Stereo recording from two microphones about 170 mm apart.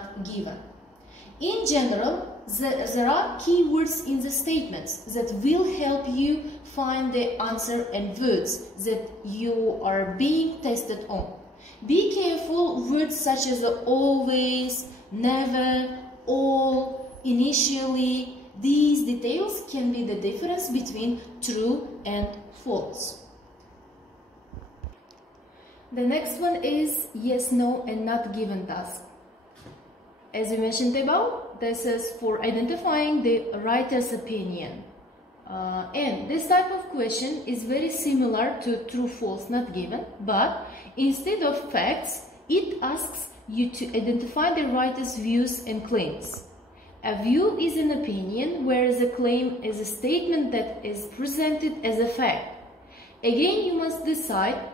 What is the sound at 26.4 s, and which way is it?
A woman's voice, 55° left (ahead or behind).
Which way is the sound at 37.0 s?
65° left (ahead or behind).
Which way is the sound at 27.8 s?
60° left (ahead or behind).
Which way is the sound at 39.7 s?
60° left (ahead or behind).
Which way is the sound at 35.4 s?
60° left (ahead or behind).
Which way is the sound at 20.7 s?
40° left (ahead or behind).